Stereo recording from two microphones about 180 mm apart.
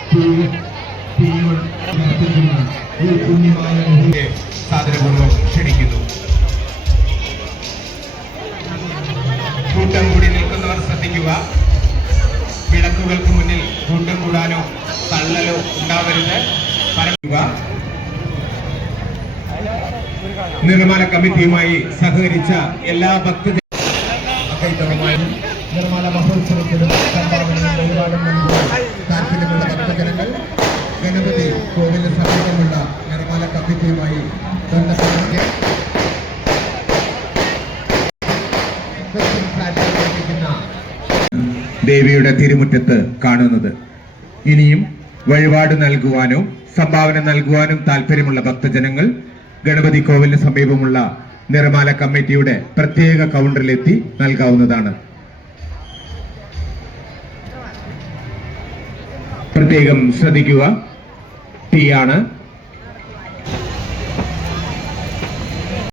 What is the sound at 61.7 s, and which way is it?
A man's voice, 55° left (ahead or behind).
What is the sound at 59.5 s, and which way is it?
A man's voice, 75° left (ahead or behind).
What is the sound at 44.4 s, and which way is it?
A man's voice, 80° left.